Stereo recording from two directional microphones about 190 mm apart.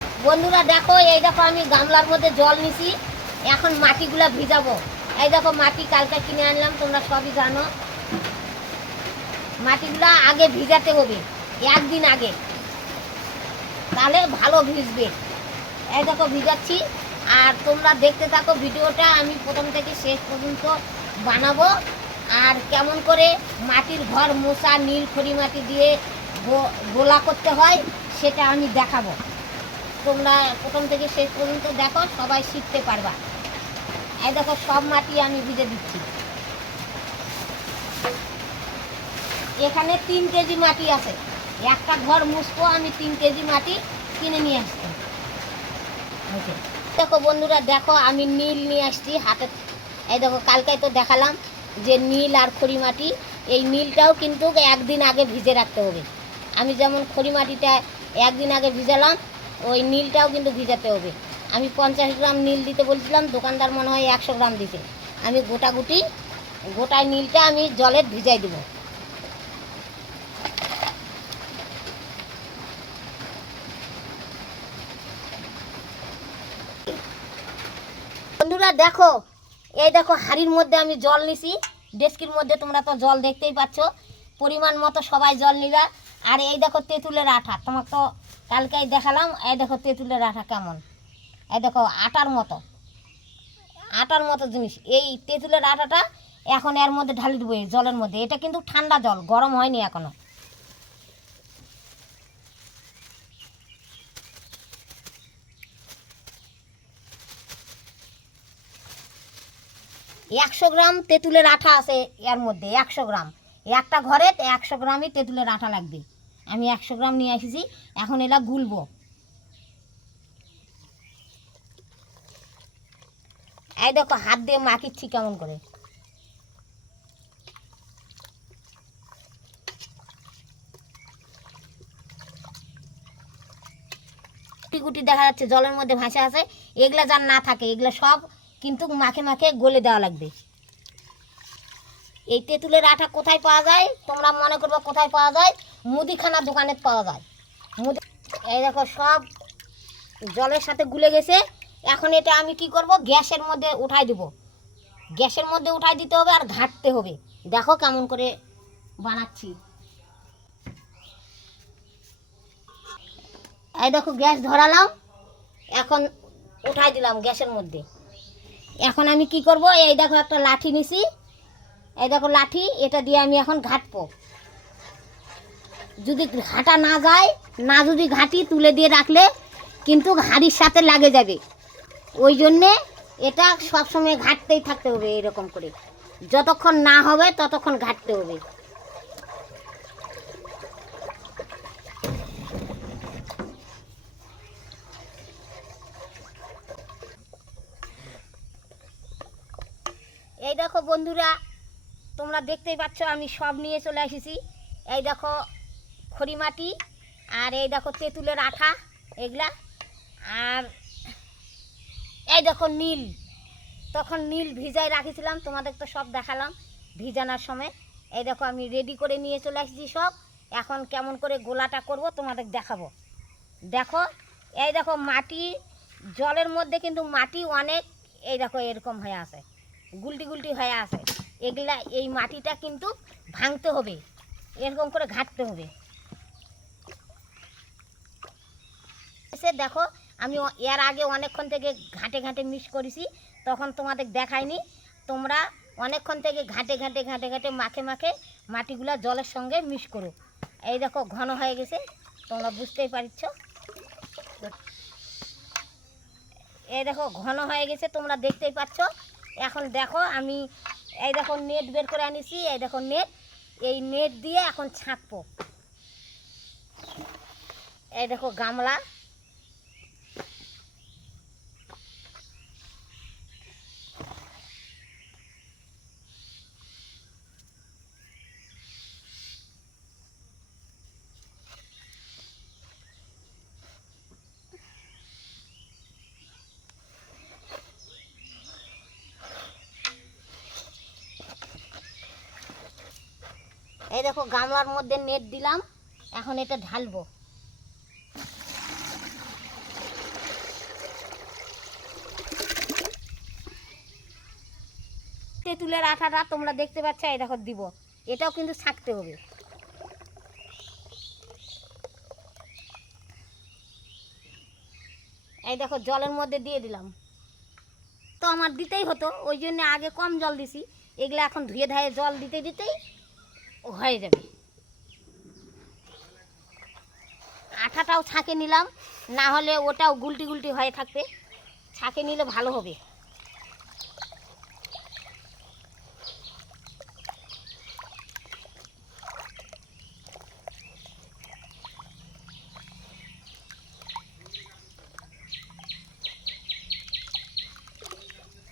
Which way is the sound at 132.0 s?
20° right (ahead or behind).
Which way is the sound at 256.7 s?
5° left (ahead or behind).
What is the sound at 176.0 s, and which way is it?
A child's voice, 25° left (ahead or behind).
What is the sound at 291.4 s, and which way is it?
Dog, 20° right (ahead or behind).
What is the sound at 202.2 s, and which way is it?
A woman's voice, 10° left (ahead or behind).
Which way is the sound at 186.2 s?
10° left (ahead or behind).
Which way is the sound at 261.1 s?
10° right (ahead or behind).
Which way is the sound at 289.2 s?
25° right (ahead or behind).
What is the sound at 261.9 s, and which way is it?
Speech, 10° left (ahead or behind).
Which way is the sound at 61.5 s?
35° left (ahead or behind).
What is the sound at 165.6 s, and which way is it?
A woman's voice, 40° left (ahead or behind).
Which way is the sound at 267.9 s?
10° left (ahead or behind).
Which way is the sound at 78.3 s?
10° left (ahead or behind).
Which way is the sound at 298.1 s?
20° right (ahead or behind).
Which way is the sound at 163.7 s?
5° right (ahead or behind).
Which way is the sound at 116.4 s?
25° left (ahead or behind).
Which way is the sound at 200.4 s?
10° left (ahead or behind).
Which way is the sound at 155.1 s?
30° left (ahead or behind).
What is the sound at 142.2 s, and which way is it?
A child's voice, 35° left (ahead or behind).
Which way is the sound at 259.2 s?
10° right (ahead or behind).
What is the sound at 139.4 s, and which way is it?
A child's voice, 40° left (ahead or behind).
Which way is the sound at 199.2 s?
15° right (ahead or behind).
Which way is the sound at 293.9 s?
10° left (ahead or behind).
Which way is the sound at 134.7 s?
50° left (ahead or behind).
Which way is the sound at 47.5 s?
30° left (ahead or behind).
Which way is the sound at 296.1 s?
5° left (ahead or behind).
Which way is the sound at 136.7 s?
50° left (ahead or behind).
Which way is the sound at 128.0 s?
20° right (ahead or behind).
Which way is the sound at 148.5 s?
15° left (ahead or behind).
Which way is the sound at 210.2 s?
10° left (ahead or behind).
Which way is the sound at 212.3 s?
10° left (ahead or behind).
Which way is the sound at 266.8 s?
30° right (ahead or behind).